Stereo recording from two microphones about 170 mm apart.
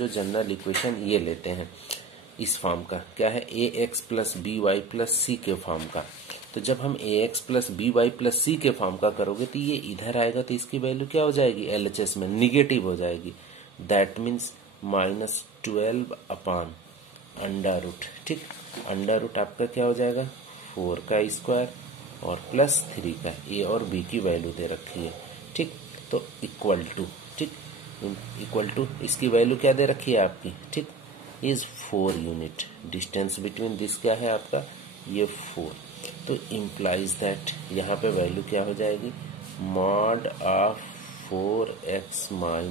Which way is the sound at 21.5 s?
45° left (ahead or behind).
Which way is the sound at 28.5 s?
40° left (ahead or behind).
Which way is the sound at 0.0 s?
30° left (ahead or behind).